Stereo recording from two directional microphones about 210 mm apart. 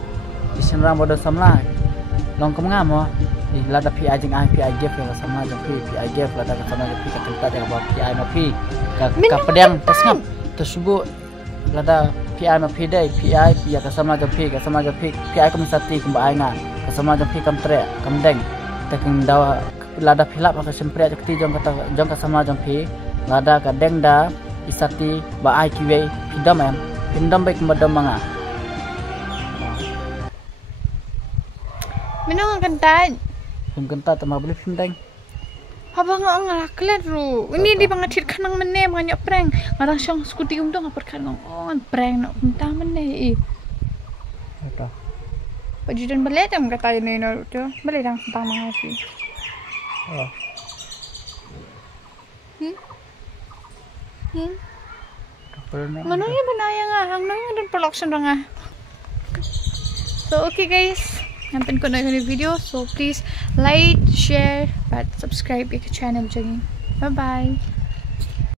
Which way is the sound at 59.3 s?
10° right (ahead or behind).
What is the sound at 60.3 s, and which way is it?
A woman's voice, 10° right (ahead or behind).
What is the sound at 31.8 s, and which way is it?
Speech, centre (ahead or behind).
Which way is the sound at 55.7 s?
Centre (ahead or behind).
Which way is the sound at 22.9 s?
Centre (ahead or behind).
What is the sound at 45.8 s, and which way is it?
A woman's voice, centre (ahead or behind).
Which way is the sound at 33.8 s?
15° left (ahead or behind).